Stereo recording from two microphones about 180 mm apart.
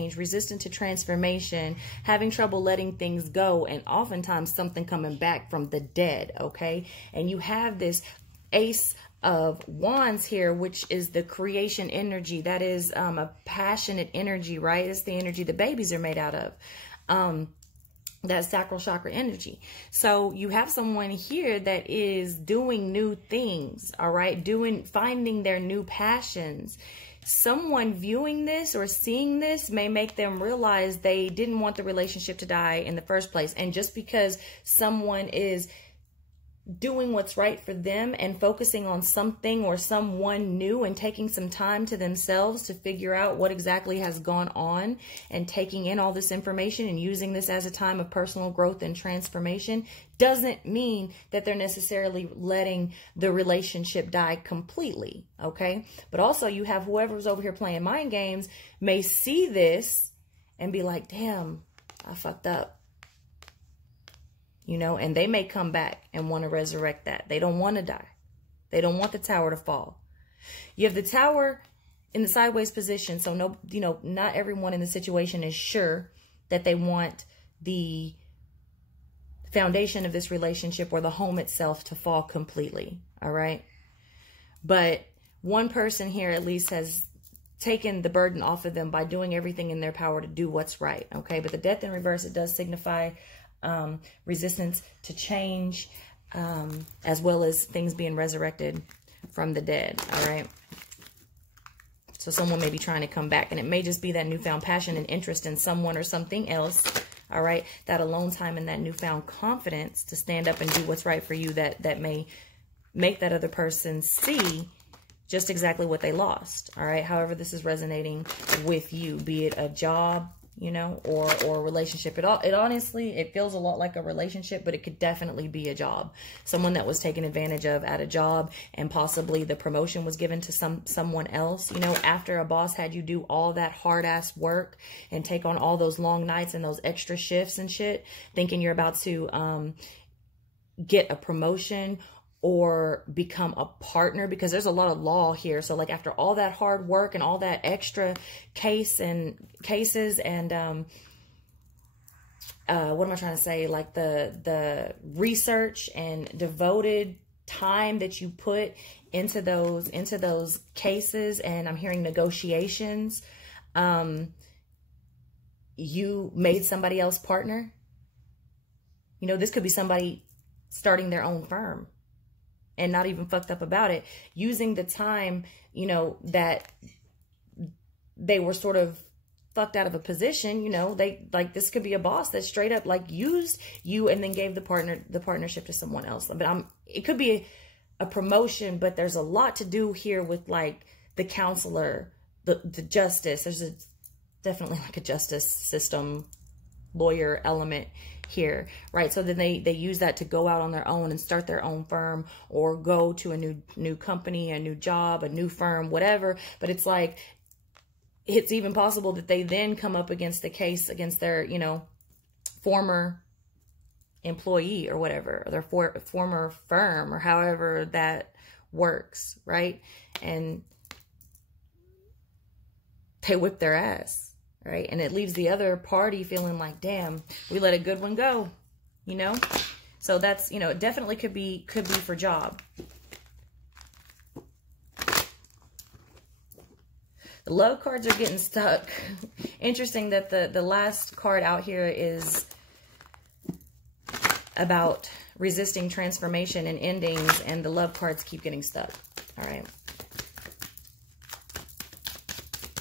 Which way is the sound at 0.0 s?
50° left (ahead or behind).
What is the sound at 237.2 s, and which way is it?
A woman's voice, 55° left (ahead or behind).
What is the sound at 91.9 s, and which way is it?
A woman's voice, 50° left (ahead or behind).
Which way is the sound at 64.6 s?
50° left (ahead or behind).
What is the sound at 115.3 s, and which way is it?
Speech, 55° left (ahead or behind).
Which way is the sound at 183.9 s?
50° left (ahead or behind).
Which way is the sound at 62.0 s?
50° left (ahead or behind).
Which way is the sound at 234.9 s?
15° left (ahead or behind).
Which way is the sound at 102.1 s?
50° left (ahead or behind).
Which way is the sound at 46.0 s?
50° left (ahead or behind).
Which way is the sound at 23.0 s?
55° left (ahead or behind).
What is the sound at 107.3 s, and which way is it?
A woman's voice, 55° left (ahead or behind).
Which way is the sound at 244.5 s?
55° left (ahead or behind).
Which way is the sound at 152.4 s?
45° left (ahead or behind).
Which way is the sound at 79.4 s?
50° left (ahead or behind).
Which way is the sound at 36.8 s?
45° left (ahead or behind).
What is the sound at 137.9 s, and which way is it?
Speech, 50° left (ahead or behind).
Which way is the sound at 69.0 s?
50° left (ahead or behind).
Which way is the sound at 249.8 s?
20° left (ahead or behind).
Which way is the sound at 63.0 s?
5° right (ahead or behind).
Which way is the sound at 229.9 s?
55° left (ahead or behind).